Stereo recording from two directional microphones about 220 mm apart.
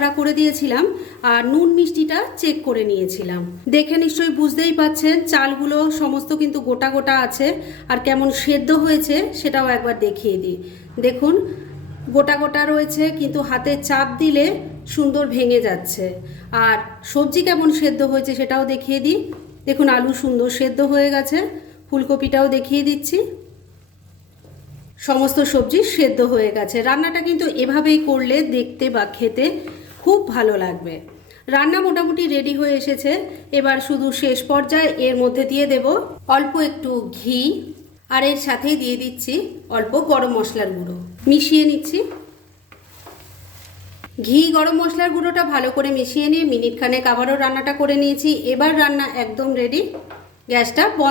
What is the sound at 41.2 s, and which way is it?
A woman's voice, 50° left (ahead or behind).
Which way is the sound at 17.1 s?
45° left (ahead or behind).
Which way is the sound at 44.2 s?
40° left (ahead or behind).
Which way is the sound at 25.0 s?
40° left (ahead or behind).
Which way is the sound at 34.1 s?
45° left (ahead or behind).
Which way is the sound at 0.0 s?
45° left (ahead or behind).